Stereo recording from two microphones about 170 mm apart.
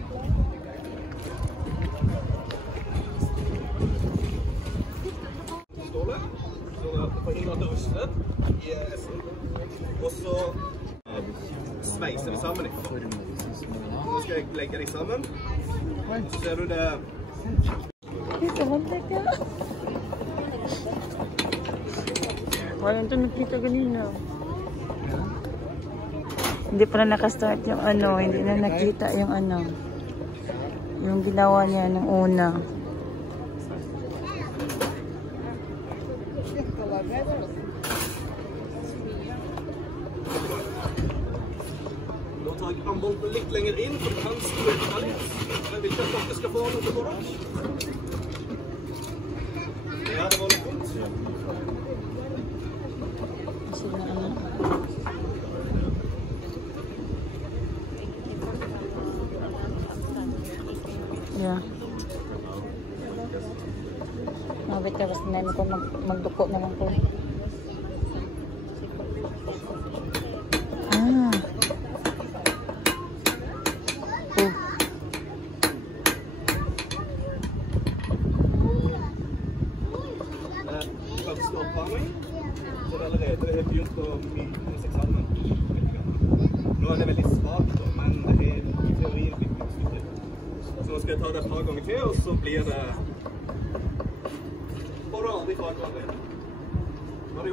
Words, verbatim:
Også sveiser vi sammen litt. Nå skal jeg legge de sammen. Så ser du det. Dette håndlegget. Wala ito nakita kanina. Hindi pa na nakastart yung ano, hindi na nakita yung ano, yung ginawa niya ng una. Nå tar jeg håndbolten litt lenger inn, for han skruter litt. Jeg vil ikke at dere skal få noe til bordet. Ja, det var litt vondt. Yeah. Mabit ka kasi namin ko mag magduko naman ko. Ah. Oh. Eh, første oppvarming. Så det allerede har begynt å mykne seg sammen. Nå er det veldig svakt, men det er i teorien litt utstyrt. Så nå skal jeg ta det et par ganger til, og så blir det bare aldri fra hverandre.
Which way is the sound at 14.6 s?
10° left (ahead or behind).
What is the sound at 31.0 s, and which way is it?
Speech, 20° left (ahead or behind).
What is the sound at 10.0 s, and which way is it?
Vehicle, centre (ahead or behind).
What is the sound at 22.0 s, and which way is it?
Mechanisms, centre (ahead or behind).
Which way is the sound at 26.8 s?
10° left (ahead or behind).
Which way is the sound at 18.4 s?
5° left (ahead or behind).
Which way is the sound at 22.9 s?
25° left (ahead or behind).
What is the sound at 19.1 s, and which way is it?
Vehicle, 30° left (ahead or behind).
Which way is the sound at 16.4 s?
10° left (ahead or behind).